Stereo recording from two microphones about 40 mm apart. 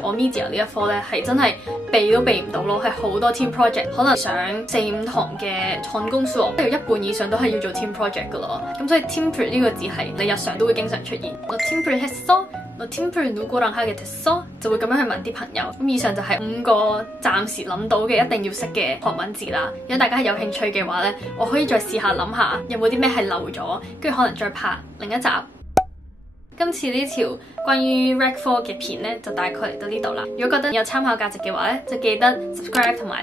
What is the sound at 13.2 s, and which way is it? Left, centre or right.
Speech, centre.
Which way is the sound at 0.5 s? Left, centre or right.
Centre.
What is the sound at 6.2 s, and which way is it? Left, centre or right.
Speech, centre.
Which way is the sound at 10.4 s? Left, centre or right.
Left.